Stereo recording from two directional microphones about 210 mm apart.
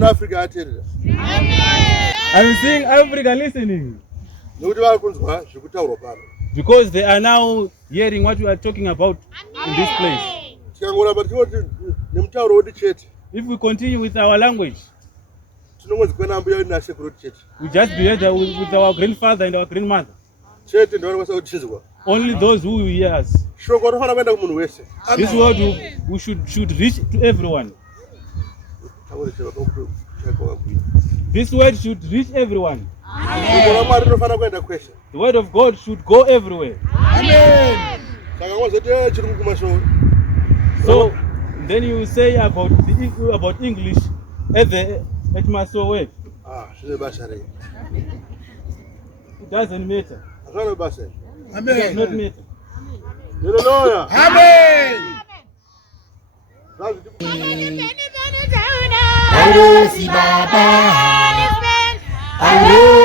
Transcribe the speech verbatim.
Africa aterera. I'm seeing Africa listening. Because they are now hearing what we are talking about in this place. If we continue with our language, we just behave with our grandfather and our grandmother. Only those who hear us. This word we should should reach to everyone. This word should reach everyone. Amen. The word of God should go everywhere. Amen. So then you say about the, about English at the at Masowe. Ah, it doesn't matter. Amen. It does not matter. Amen. Amen.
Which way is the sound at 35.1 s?
30° left (ahead or behind).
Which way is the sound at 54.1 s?
50° left (ahead or behind).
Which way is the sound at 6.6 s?
35° left (ahead or behind).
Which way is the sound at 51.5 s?
50° left (ahead or behind).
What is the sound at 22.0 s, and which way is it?
Speech, 40° left (ahead or behind).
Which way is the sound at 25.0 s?
50° left (ahead or behind).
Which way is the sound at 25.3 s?
35° left (ahead or behind).